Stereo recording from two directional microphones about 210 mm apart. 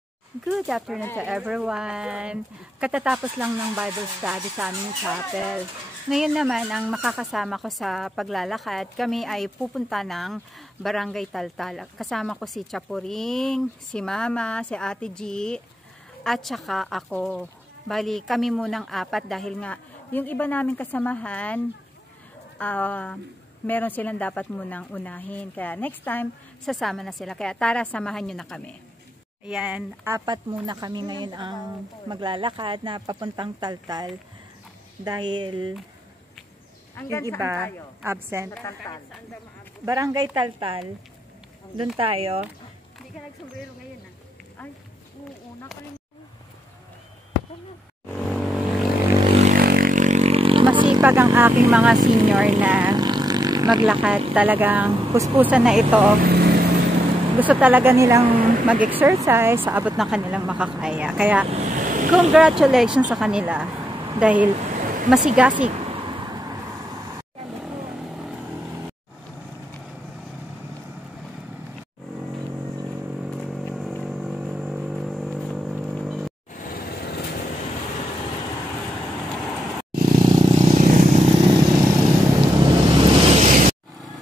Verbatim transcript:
Good afternoon to everyone. Katatapos lang ng Bible study sa aming chapel. Ngayon naman, ang makakasama ko sa paglalakad, kami ay pupunta ng Barangay Taltal. Kasama ko si Chapuring, si Mama, si Ate G, at saka ako. Bali, kami munang apat dahil nga yung iba naming kasamahan, uh, meron silang dapat munang unahin. Kaya next time, sasama na sila. Kaya tara, samahan nyo na kami. Ayan, apat muna kami ngayon ang maglalakad na papuntang Taltal dahil yung iba absent. Taltal. Barangay Taltal, doon tayo. Hindi ka nagsombrero ngayon ah? Ay, oo, nakalimutan. Masipag ang aking mga senior na maglakad. Talagang puspusan na ito. Gusto talaga nilang mag-exercise sa abot ng kanilang makakaya. Kaya, congratulations sa kanila. Dahil, masigasig.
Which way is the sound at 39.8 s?
15° right (ahead or behind).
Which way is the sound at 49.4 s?
35° right (ahead or behind).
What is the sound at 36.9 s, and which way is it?
Speech, 15° left (ahead or behind).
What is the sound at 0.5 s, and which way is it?
Speech, centre (ahead or behind).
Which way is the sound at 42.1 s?
30° right (ahead or behind).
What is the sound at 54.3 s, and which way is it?
A woman's voice, 10° right (ahead or behind).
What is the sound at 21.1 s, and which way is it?
Speech, 5° left (ahead or behind).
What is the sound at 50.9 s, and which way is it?
A woman's voice, 15° right (ahead or behind).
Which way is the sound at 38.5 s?
15° left (ahead or behind).